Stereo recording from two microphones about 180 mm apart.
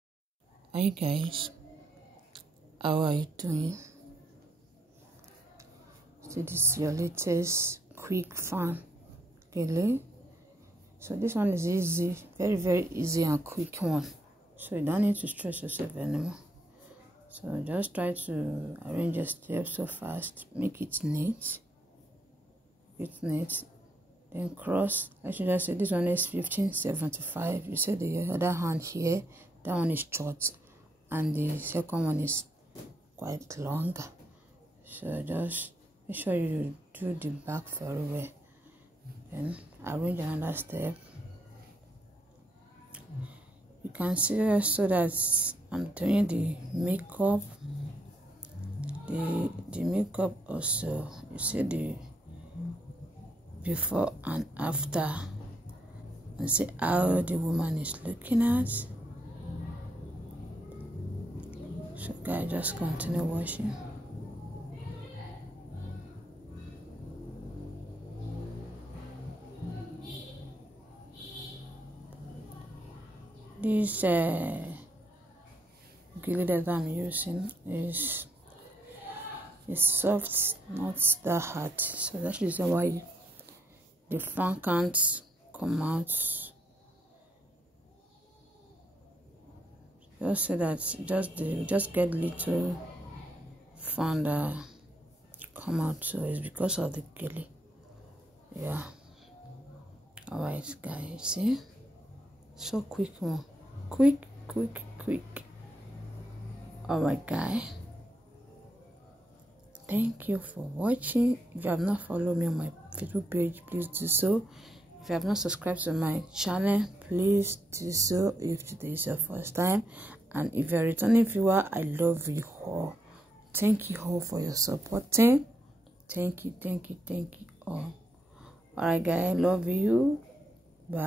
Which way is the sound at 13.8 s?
Centre (ahead or behind).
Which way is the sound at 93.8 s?
5° right (ahead or behind).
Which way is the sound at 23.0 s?
10° right (ahead or behind).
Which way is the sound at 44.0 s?
5° right (ahead or behind).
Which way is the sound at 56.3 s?
5° right (ahead or behind).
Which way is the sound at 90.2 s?
10° right (ahead or behind).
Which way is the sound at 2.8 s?
30° right (ahead or behind).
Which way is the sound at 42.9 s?
5° right (ahead or behind).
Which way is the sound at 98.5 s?
10° right (ahead or behind).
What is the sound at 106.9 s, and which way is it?
Speech, 5° right (ahead or behind).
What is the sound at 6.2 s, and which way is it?
Speech, 15° right (ahead or behind).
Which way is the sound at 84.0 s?
10° right (ahead or behind).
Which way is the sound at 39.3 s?
5° right (ahead or behind).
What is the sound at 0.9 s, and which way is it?
Speech, 30° right (ahead or behind).